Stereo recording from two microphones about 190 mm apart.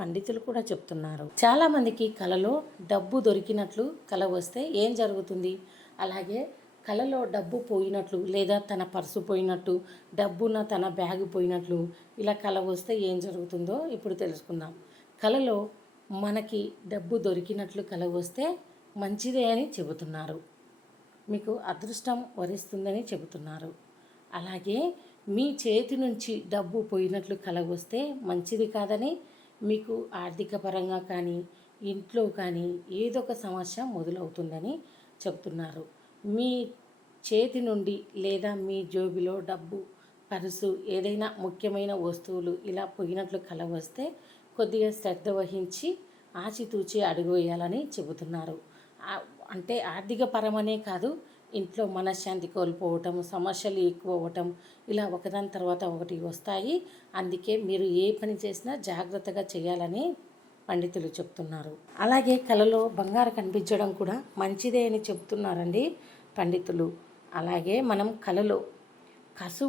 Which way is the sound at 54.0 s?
15° right (ahead or behind).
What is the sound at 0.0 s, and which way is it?
A woman's voice, 10° left (ahead or behind).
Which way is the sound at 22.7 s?
Centre (ahead or behind).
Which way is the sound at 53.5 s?
Centre (ahead or behind).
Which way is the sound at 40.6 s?
5° left (ahead or behind).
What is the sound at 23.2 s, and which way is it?
A woman's voice, 5° left (ahead or behind).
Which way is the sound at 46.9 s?
5° left (ahead or behind).